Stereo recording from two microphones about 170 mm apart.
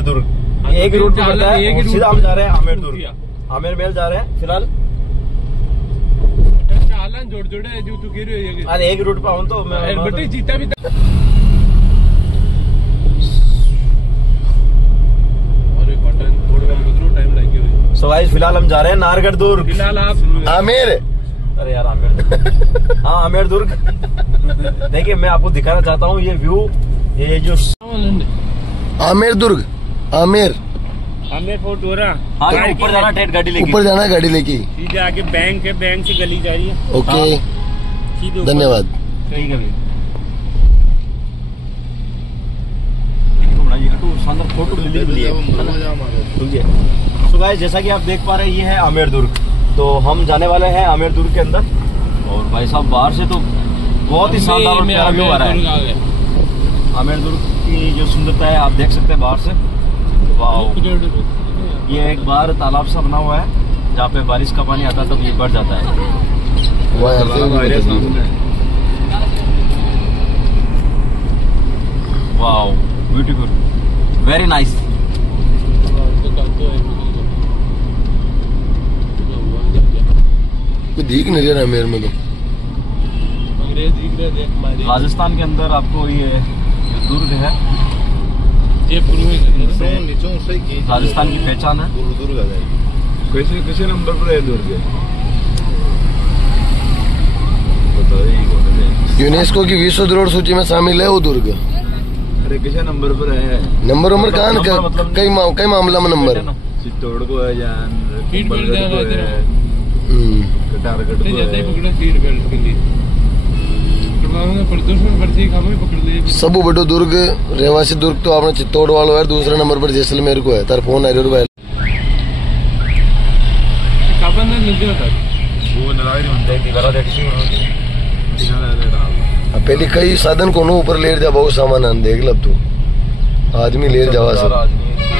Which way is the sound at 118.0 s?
10° right (ahead or behind).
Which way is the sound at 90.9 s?
35° left (ahead or behind).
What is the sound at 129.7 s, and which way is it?
Speech, 5° right (ahead or behind).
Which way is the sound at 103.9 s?
5° right (ahead or behind).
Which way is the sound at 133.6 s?
5° right (ahead or behind).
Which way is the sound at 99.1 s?
10° right (ahead or behind).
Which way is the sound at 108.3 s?
60° right (ahead or behind).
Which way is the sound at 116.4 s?
15° right (ahead or behind).